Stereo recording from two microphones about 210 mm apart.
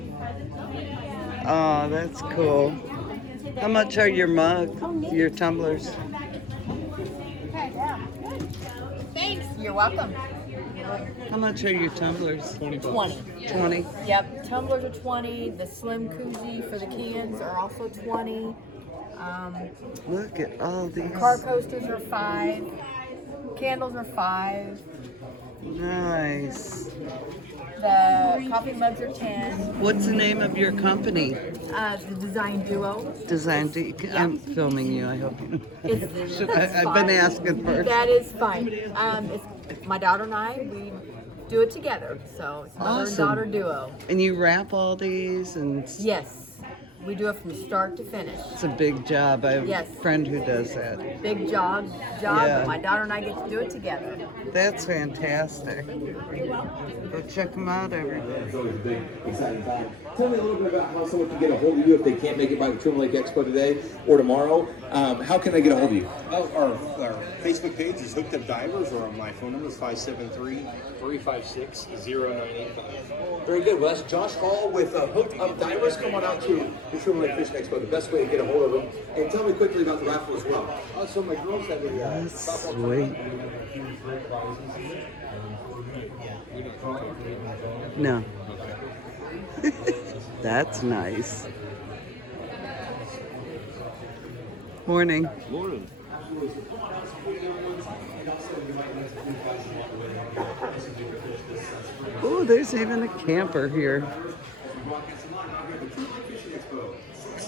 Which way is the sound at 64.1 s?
5° left (ahead or behind).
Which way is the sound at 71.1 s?
30° left (ahead or behind).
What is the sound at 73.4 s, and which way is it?
A man's voice, 25° left (ahead or behind).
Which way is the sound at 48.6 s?
25° right (ahead or behind).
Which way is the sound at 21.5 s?
15° right (ahead or behind).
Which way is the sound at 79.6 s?
25° right (ahead or behind).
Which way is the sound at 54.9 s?
15° right (ahead or behind).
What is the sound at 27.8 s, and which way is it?
A man's voice, 25° right (ahead or behind).